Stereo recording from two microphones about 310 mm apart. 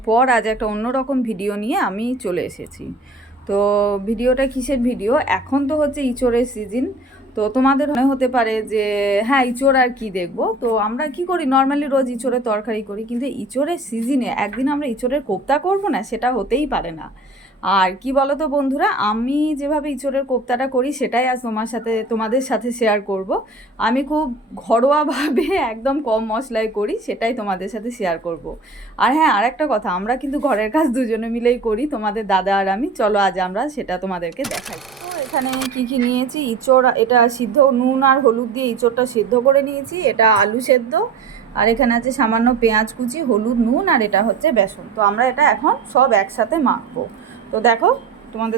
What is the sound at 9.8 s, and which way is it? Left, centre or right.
A woman's voice, left.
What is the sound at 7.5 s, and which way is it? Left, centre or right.
A woman's voice, centre.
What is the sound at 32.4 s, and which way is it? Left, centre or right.
A woman's voice, centre.